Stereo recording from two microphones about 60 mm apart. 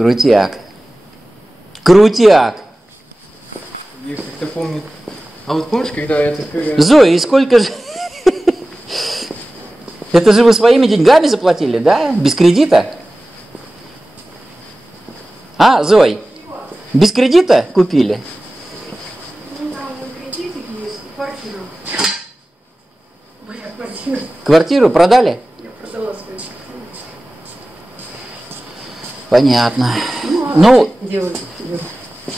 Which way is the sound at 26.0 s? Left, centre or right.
Right.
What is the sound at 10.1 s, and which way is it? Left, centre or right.
Speech, centre.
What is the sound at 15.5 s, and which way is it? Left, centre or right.
Speech, centre.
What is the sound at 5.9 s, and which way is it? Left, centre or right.
Speech, left.